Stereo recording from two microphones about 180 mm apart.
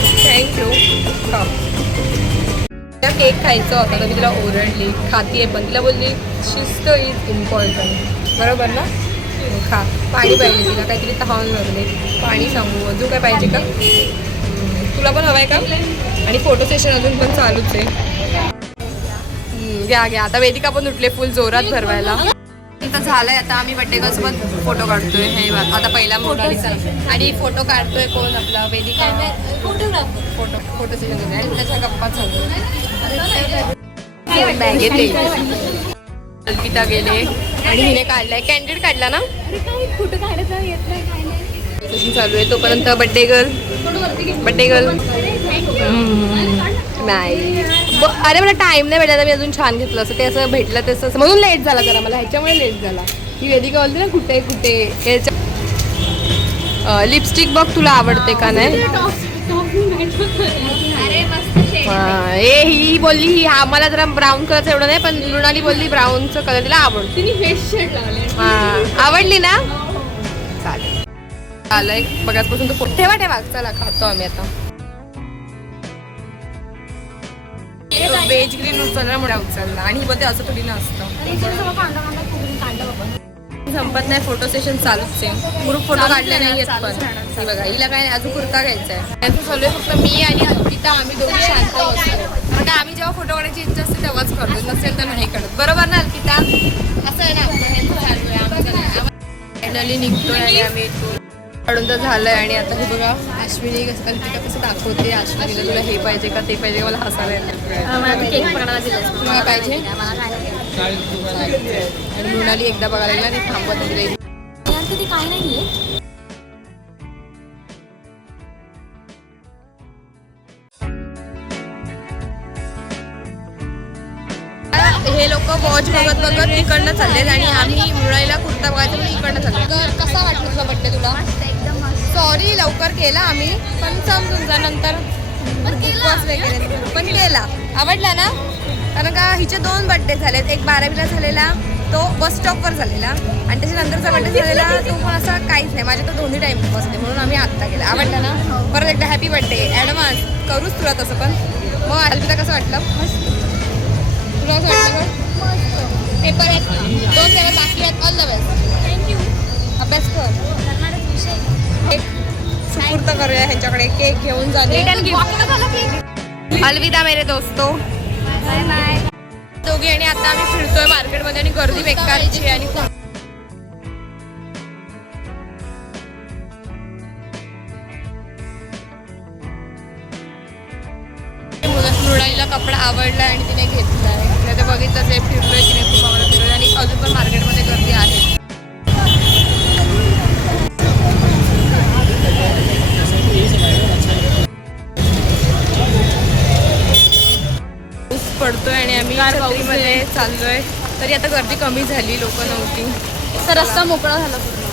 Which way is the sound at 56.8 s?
5° right (ahead or behind).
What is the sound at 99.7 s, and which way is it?
Speech, centre (ahead or behind).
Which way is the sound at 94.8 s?
Centre (ahead or behind).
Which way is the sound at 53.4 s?
25° left (ahead or behind).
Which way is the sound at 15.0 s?
30° right (ahead or behind).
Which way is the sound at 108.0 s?
5° right (ahead or behind).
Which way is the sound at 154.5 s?
40° left (ahead or behind).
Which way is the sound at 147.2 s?
10° right (ahead or behind).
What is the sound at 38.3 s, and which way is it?
Speech, 5° left (ahead or behind).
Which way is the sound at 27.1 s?
50° right (ahead or behind).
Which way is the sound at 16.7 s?
50° right (ahead or behind).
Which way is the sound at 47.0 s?
5° right (ahead or behind).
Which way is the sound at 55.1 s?
Centre (ahead or behind).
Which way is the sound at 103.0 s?
45° left (ahead or behind).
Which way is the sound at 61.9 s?
Centre (ahead or behind).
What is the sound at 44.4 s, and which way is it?
Speech, 5° left (ahead or behind).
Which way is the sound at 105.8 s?
15° left (ahead or behind).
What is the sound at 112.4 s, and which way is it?
Speech, 15° left (ahead or behind).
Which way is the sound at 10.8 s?
20° right (ahead or behind).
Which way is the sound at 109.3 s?
30° left (ahead or behind).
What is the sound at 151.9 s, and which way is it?
Speech, 5° left (ahead or behind).